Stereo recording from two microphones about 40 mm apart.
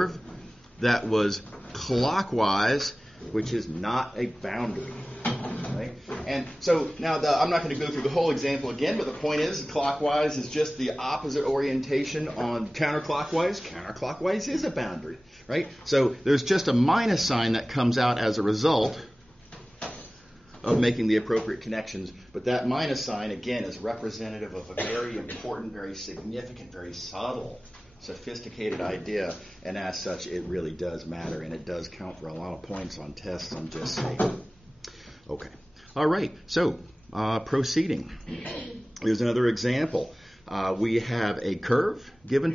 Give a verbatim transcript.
that was clockwise, which is not a boundary. Right? And so now the, I'm not going to go through the whole example again, but the point is clockwise is just the opposite orientation on counterclockwise. Counterclockwise is a boundary. Right? So there's just a minus sign that comes out as a result of making the appropriate connections. But that minus sign, again, is representative of a very important, very significant, very subtle, sophisticated idea, and as such, it really does matter, and it does count for a lot of points on tests, I'm just saying. Okay. All right. So, uh, proceeding. Here's another example. Uh, we have a curve given to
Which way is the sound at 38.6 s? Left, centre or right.
Centre.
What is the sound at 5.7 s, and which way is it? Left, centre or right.
Speech, centre.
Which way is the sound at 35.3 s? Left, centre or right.
Centre.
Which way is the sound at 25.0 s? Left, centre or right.
Centre.